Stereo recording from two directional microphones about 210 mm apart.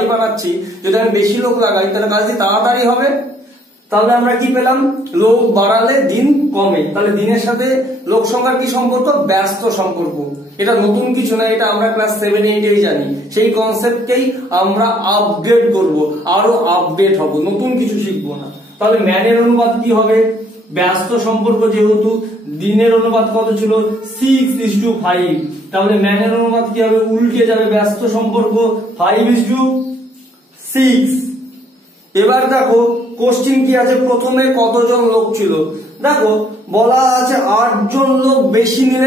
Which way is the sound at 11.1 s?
15° right (ahead or behind).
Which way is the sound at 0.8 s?
15° right (ahead or behind).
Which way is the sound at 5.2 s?
15° right (ahead or behind).